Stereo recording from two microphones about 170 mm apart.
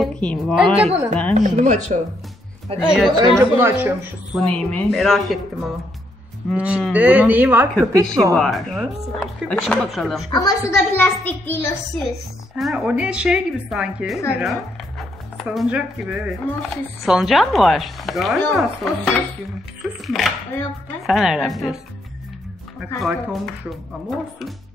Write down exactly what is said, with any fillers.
Bakayım. Vay önce bunu. Güzelmiş. Şunu mu açalım? Hadi neyi açalım? Önce bunu açıyormuşuz. Bu neymiş? Merak ettim ama. Hmm, İçinde neyi var? Köpeşi var. var. Açın bakalım. Ama şu da plastik değil, o süs. Ha, o ne şey gibi sanki Mira? Salıncak gibi, evet. Salıncak mı var? Galiba yok, salıncak gibi. Süs mü? Yok. Sen nereden biliyorsun? Kartonmuş o ama olsun.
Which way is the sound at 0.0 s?
5° left (ahead or behind).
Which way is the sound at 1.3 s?
50° right (ahead or behind).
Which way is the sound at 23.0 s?
Centre (ahead or behind).